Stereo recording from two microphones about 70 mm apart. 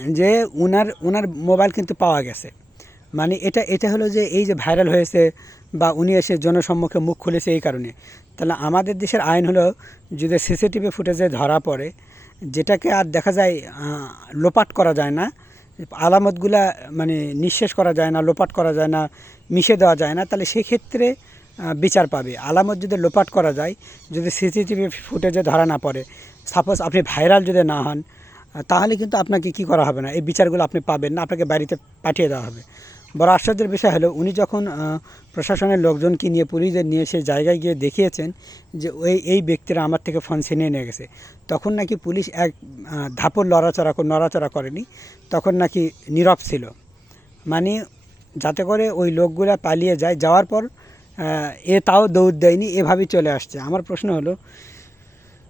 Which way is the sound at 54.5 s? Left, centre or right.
Left.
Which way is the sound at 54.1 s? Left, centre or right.
Centre.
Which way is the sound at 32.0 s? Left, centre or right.
Left.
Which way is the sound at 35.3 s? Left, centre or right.
Left.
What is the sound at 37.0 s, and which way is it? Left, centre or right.
Speech, left.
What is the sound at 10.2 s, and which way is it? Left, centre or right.
Speech, left.